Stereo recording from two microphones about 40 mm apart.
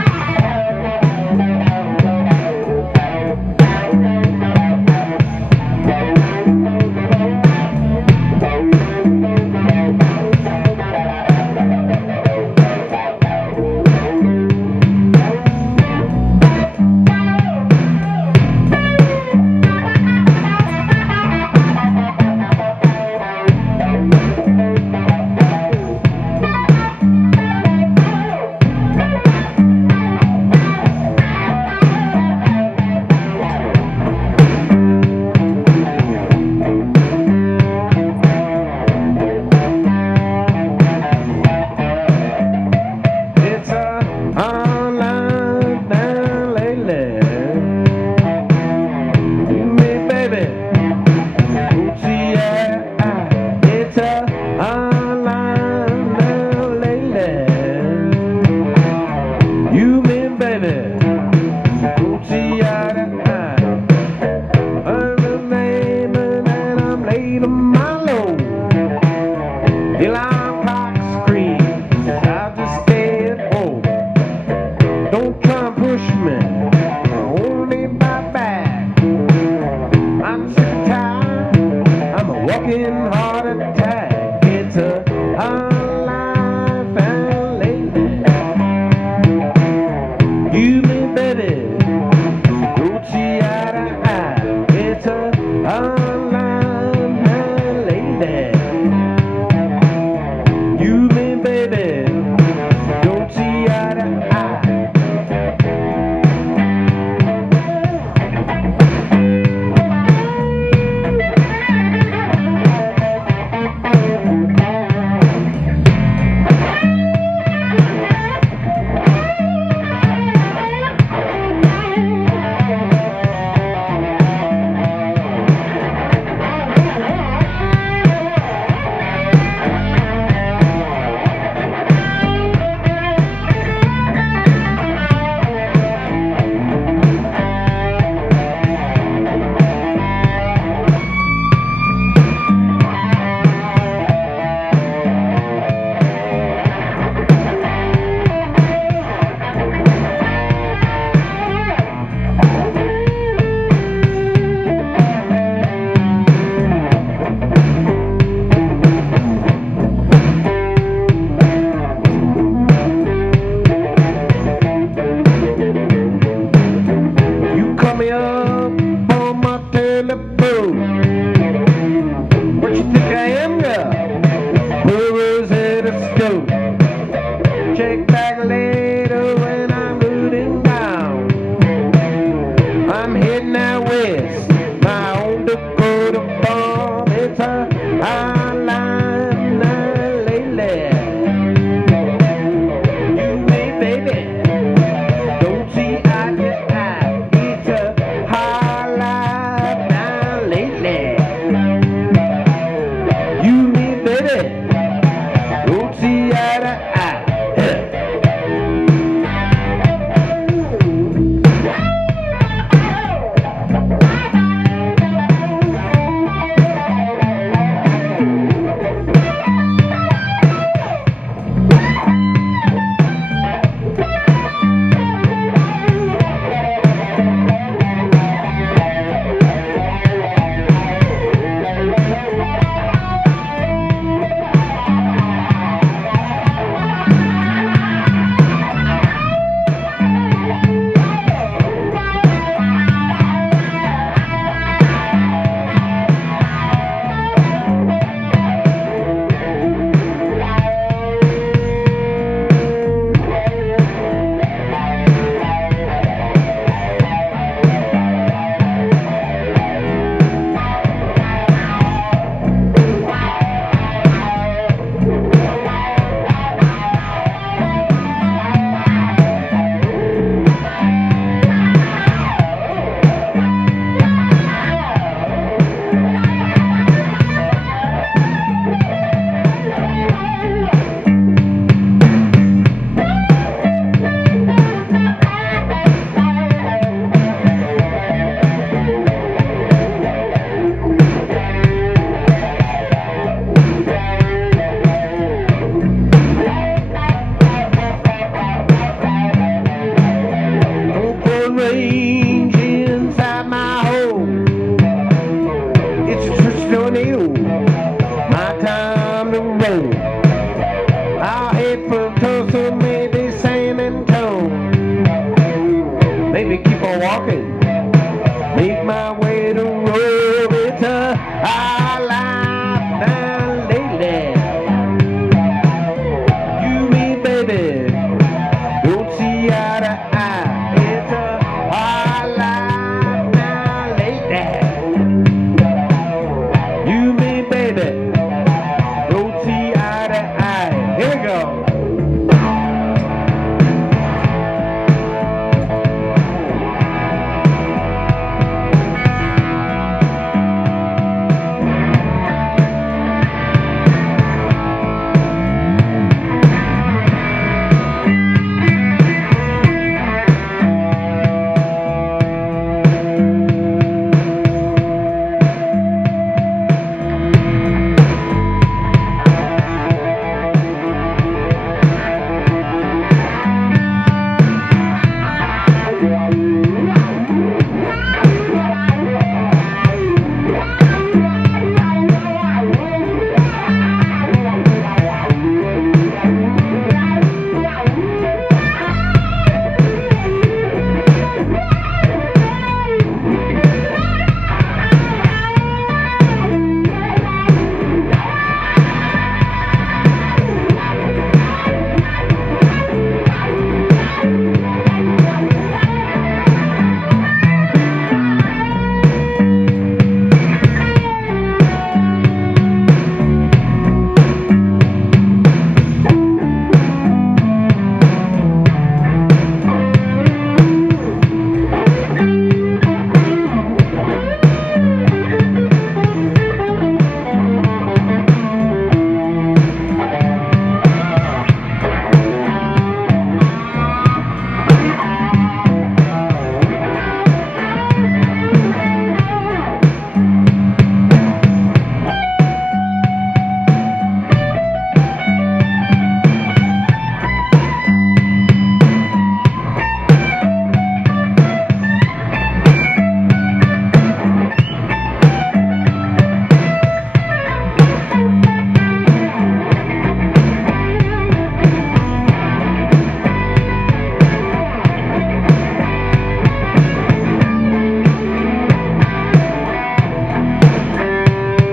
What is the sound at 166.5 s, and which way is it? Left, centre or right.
Music, right.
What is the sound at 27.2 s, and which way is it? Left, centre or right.
Music, right.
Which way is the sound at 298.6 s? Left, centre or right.
Right.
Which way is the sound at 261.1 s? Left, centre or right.
Right.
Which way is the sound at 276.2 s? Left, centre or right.
Right.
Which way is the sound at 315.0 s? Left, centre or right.
Right.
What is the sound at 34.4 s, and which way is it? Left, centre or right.
Music, right.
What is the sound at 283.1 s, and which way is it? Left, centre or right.
Music, right.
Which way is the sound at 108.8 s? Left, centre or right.
Right.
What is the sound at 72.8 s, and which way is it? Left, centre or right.
Music, right.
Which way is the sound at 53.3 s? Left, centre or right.
Right.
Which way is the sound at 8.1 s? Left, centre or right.
Right.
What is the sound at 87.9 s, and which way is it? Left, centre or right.
Music, right.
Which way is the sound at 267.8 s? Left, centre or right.
Right.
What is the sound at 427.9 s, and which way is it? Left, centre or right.
Music, right.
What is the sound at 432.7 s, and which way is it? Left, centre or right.
Music, right.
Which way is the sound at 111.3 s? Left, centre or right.
Right.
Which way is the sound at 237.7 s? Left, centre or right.
Right.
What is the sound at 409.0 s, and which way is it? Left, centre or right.
Music, right.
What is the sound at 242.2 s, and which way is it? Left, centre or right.
Music, right.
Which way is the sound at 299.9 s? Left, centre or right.
Right.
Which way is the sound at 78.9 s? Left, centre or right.
Right.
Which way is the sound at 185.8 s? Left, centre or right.
Centre.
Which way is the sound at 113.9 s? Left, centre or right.
Right.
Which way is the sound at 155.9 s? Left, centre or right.
Right.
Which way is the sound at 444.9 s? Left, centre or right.
Right.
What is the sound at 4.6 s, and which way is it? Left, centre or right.
Music, right.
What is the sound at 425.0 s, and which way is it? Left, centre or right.
Music, right.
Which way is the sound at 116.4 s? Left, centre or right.
Right.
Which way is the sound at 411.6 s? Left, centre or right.
Right.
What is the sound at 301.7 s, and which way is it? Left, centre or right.
Music, right.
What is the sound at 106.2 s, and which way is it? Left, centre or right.
Music, right.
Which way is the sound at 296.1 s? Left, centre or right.
Right.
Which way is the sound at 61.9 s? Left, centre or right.
Right.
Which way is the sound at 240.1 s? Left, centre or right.
Right.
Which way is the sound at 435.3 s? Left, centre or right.
Right.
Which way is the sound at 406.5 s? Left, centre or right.
Right.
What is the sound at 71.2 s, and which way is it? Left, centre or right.
Music, right.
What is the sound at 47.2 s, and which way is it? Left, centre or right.
Music, right.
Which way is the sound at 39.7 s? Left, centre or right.
Right.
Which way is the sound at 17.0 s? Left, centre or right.
Right.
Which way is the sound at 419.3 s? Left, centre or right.
Right.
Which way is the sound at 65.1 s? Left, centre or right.
Right.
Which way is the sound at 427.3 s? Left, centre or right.
Right.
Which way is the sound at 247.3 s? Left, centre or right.
Right.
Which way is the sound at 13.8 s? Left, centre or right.
Right.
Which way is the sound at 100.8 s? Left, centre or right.
Right.